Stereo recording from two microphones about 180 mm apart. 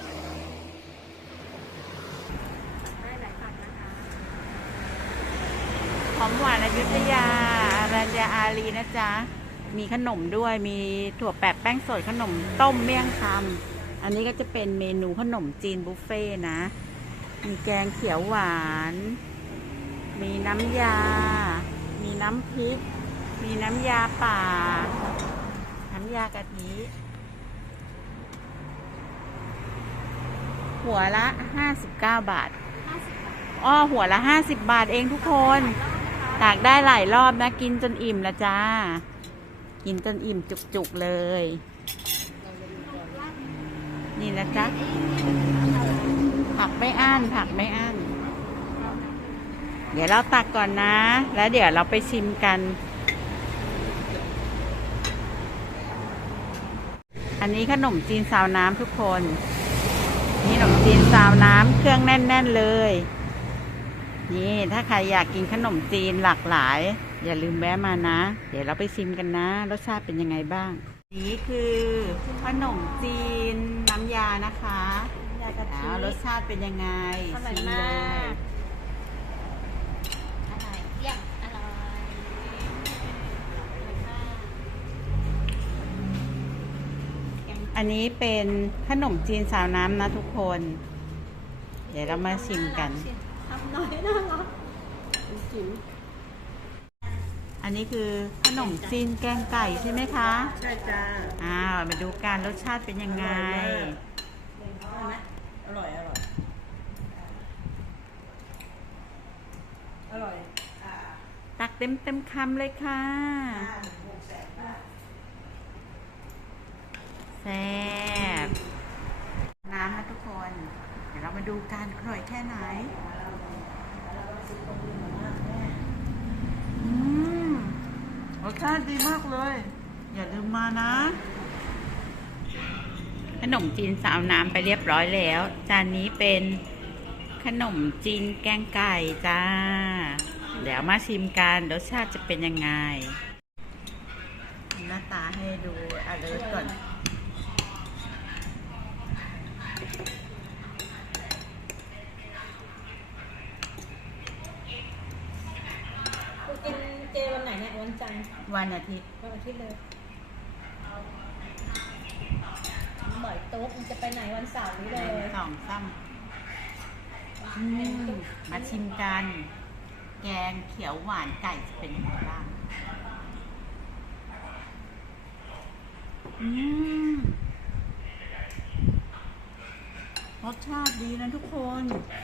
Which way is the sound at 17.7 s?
15° right (ahead or behind).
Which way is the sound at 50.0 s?
10° left (ahead or behind).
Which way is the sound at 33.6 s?
Centre (ahead or behind).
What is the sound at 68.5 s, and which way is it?
Speech, centre (ahead or behind).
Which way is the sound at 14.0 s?
30° right (ahead or behind).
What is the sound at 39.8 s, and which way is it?
Speech, 20° right (ahead or behind).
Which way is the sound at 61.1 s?
5° left (ahead or behind).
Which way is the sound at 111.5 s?
10° left (ahead or behind).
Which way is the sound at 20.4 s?
10° right (ahead or behind).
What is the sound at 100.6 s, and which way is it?
A woman's voice, 65° right (ahead or behind).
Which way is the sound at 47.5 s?
35° left (ahead or behind).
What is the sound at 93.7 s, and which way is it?
A woman's voice, 20° left (ahead or behind).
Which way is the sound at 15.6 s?
Centre (ahead or behind).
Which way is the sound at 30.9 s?
20° right (ahead or behind).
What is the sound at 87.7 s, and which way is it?
A woman's voice, 5° left (ahead or behind).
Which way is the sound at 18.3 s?
5° right (ahead or behind).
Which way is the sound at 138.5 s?
10° left (ahead or behind).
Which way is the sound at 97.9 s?
5° left (ahead or behind).